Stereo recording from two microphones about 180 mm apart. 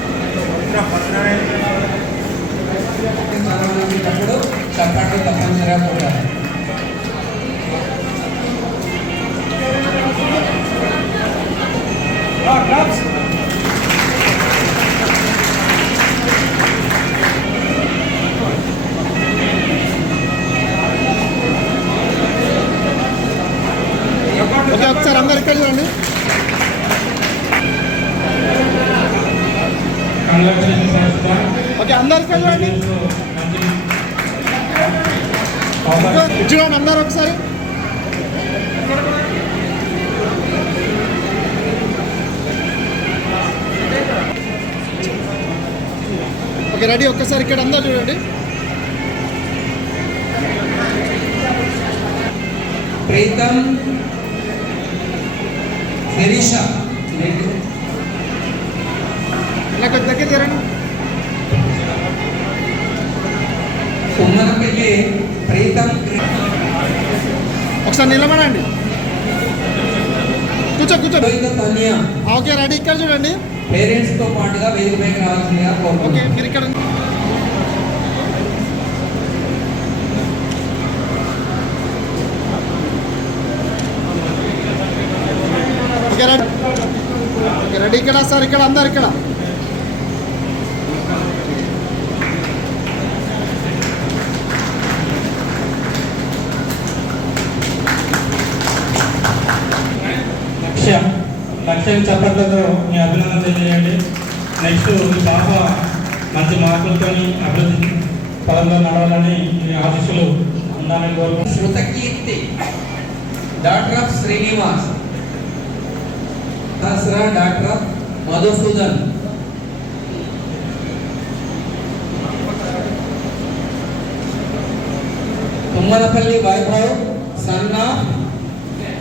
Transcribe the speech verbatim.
చక్కటి తప్పనిసరిగా పోయాలి. ఓకే, ఒకసారి అందరు ఇక్కడ చూడండి. ఓకే, అందరు ఇక్కడ చూడండి. చూడండి అందరు ఒకసారి. Okay ready. ఒక్కసారి ఇక్కడ అందరు చూడండి. ప్రీతం, శిరీష నాకు దగ్గర తీరండి. కుమ్మనపల్లి ప్రీతం ఒకసారి నిలబడండి. కూర్చో కూర్చో. Okay ready. ఇక్కడ చూడండి. పేరెంట్స్ తో పాటుగా వేదిక పైకి రావాల్సిందిగా. ఓకే మీరు ఇక్కడ రెడీ. ఇక్కడ సార్ ఇక్కడ అందరు ఇక్కడ. లక్ష్యం లక్ష్యం చప్పట్లతో మీ అభినందన తెలియజేయండి. నెక్స్ట్ మీ పాప మంచి మార్కులతో అభివృద్ధి పదంలో నడవాలని మీ ఆశీస్సులు ఉండాలని కోరుకు. Shrutakirti doctor of Srinivas, Dasara doctor of Madhusudan. Tummalapalli Vaibhav Sanna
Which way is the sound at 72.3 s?
65° left (ahead or behind).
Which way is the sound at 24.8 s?
75° left (ahead or behind).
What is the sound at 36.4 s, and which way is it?
Music, 60° left (ahead or behind).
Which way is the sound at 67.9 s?
80° left.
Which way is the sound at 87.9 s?
80° left.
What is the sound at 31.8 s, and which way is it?
Speech, 75° left (ahead or behind).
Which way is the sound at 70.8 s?
70° left (ahead or behind).